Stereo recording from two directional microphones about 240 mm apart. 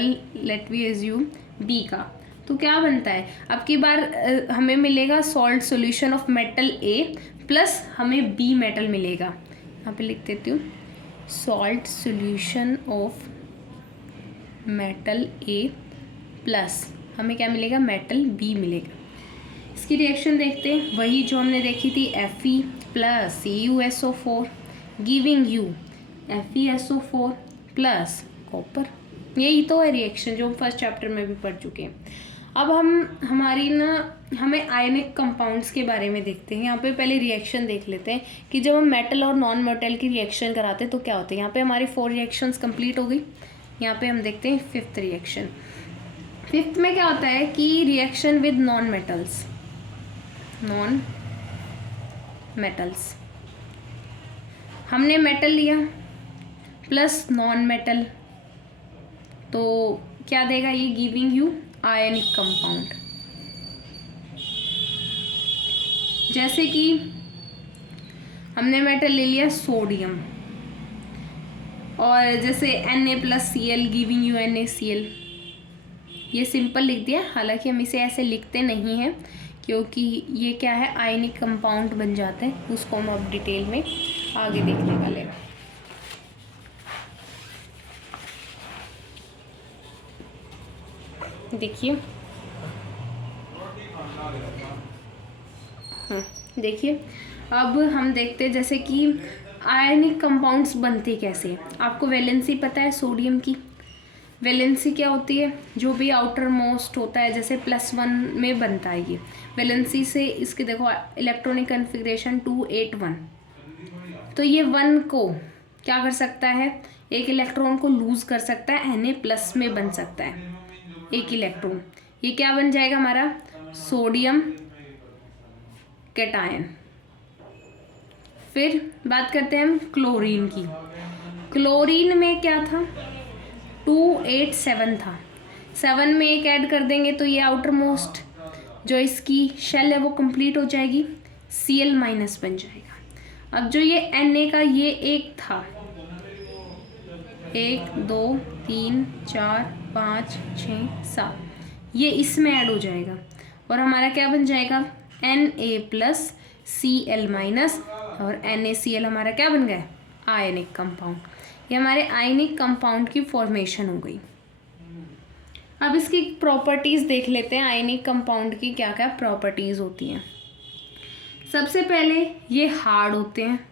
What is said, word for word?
Late we assume B का, तो क्या बनता है, अब की बार हमें मिलेगा salt solution of metal A plus हमें बी मेटल मिलेगा। यहाँ पे लिख देती हूँ salt solution of metal A plus हमें क्या मिलेगा, मेटल बी मिलेगा। इसकी रिएक्शन देखते हैं, वही जो हमने देखी थी, एफ ई प्लस सी U S O four giving U F E S O four plus copper. यही तो है रिएक्शन जो हम फर्स्ट चैप्टर में भी पढ़ चुके हैं। अब हम हमारी ना हमें आयनिक कंपाउंड्स के बारे में देखते हैं। यहाँ पे पहले रिएक्शन देख लेते हैं कि जब हम मेटल और नॉन मेटल की रिएक्शन कराते हैं तो क्या होता है। यहाँ पे हमारी फोर रिएक्शंस कंप्लीट हो गई। यहाँ पे हम देखते हैं फिफ्थ रिएक्शन। फिफ्थ में क्या होता है कि reaction with non metals, non metals, हमने मेटल लिया प्लस नॉन मेटल, तो क्या देगा ये, गिविंग यू आयनिक कंपाउंड। जैसे कि हमने मेटल ले लिया सोडियम, और जैसे N A plus C L giving you N A C L, ये सिंपल लिख दिया। हालांकि हम इसे ऐसे लिखते नहीं हैं क्योंकि ये क्या है, आयनिक कंपाउंड बन जाते हैं, उसको हम अब डिटेल में आगे देखने वाले हैं। देखिए देखिए अब हम देखते हैं जैसे कि आयनिक कंपाउंड्स बनते कैसे। आपको वैलेंसी पता है सोडियम की, वैलेंसी क्या होती है, जो भी आउटर मोस्ट होता है, जैसे प्लस वन में बनता है ये वैलेंसी से। इसके देखो electronic configuration to eight one, तो ये वन को क्या कर सकता है, एक इलेक्ट्रॉन को लूज कर सकता है, एन ए प्लस में बन सकता है एक इलेक्ट्रॉन। ये क्या बन जाएगा हमारा, सोडियम कैटायन। फिर बात करते हैं हम क्लोरीन की। क्लोरीन में क्या था, टू एट सेवन था, सेवन में एक ऐड कर देंगे तो ये आउटर मोस्ट जो इसकी शेल है वो कंप्लीट हो जाएगी, सी एल माइनस बन जाएगा। अब जो ये एन ए का ये एक था, एक दो तीन चार पाँच छः सात, ये इसमें ऐड हो जाएगा और हमारा क्या बन जाएगा, N A plus C L minus, और एन ए सी एल हमारा क्या बन गया, आयनिक कंपाउंड। ये हमारे आयनिक कंपाउंड की फॉर्मेशन हो गई। अब इसकी प्रॉपर्टीज़ देख लेते हैं, आयनिक कंपाउंड की क्या क्या प्रॉपर्टीज़ होती हैं। सबसे पहले ये हार्ड होते हैं,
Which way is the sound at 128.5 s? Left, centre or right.
Left.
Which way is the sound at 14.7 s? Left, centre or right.
Left.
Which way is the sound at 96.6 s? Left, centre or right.
Left.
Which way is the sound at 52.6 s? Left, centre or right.
Left.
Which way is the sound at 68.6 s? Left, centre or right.
Left.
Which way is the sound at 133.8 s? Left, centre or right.
Left.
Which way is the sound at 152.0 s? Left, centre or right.
Left.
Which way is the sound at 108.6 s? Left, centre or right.
Left.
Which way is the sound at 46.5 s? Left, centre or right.
Left.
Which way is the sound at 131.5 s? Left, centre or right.
Left.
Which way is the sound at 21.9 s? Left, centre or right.
Left.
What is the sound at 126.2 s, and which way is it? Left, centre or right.
A woman's voice, left.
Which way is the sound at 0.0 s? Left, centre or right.
Left.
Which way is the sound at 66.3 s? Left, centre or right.
Left.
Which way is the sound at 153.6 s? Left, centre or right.
Left.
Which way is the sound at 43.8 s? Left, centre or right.
Left.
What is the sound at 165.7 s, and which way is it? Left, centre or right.
A woman's voice, left.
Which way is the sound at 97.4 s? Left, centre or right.
Left.